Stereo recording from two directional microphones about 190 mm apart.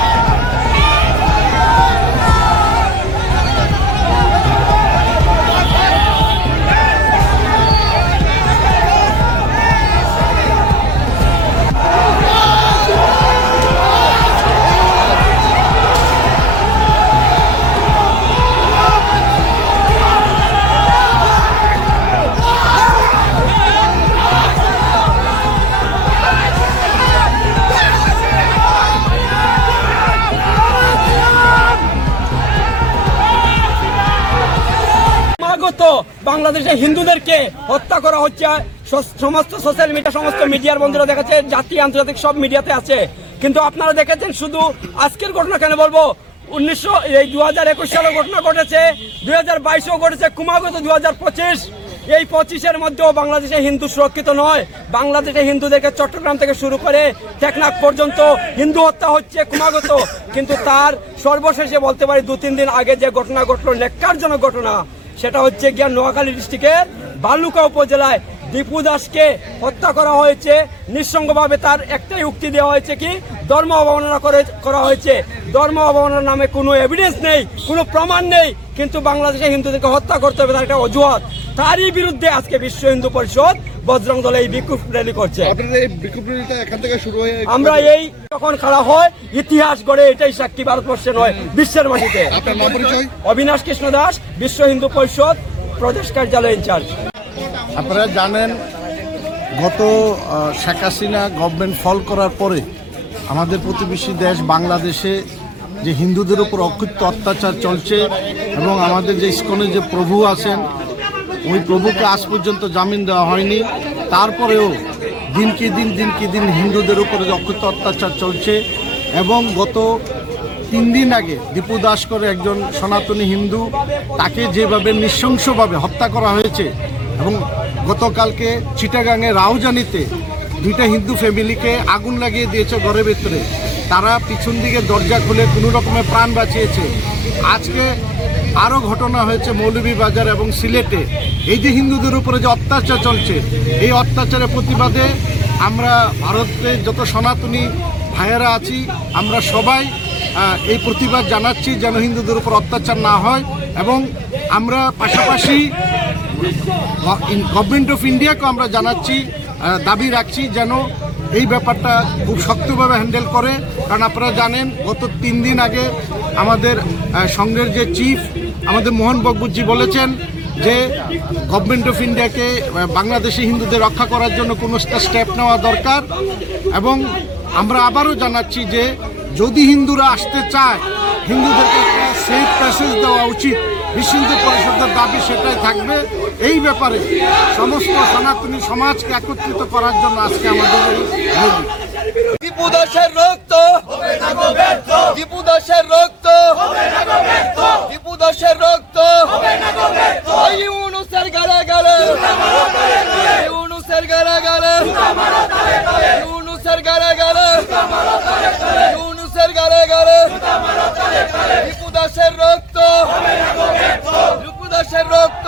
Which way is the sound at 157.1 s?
Centre (ahead or behind).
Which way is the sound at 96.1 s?
25° left (ahead or behind).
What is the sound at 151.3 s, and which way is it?
Speech, 10° left (ahead or behind).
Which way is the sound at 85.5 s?
55° left (ahead or behind).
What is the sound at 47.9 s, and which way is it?
A man's voice, 35° left (ahead or behind).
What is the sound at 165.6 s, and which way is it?
Speech, 5° left (ahead or behind).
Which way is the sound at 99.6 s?
15° left (ahead or behind).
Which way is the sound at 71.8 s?
30° left (ahead or behind).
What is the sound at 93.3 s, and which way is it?
Speech, 30° left (ahead or behind).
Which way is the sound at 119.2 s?
15° left (ahead or behind).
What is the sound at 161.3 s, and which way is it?
Speech, 10° left (ahead or behind).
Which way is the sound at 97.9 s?
30° left (ahead or behind).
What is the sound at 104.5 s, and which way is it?
Speech, 10° left (ahead or behind).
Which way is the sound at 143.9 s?
25° left (ahead or behind).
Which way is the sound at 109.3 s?
30° left (ahead or behind).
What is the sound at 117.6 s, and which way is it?
Speech, 10° left (ahead or behind).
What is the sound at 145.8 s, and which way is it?
Speech, 30° left (ahead or behind).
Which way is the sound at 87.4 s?
30° left (ahead or behind).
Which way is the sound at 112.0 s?
30° left (ahead or behind).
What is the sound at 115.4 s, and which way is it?
Speech, 10° left (ahead or behind).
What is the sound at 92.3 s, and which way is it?
Speech, 55° left (ahead or behind).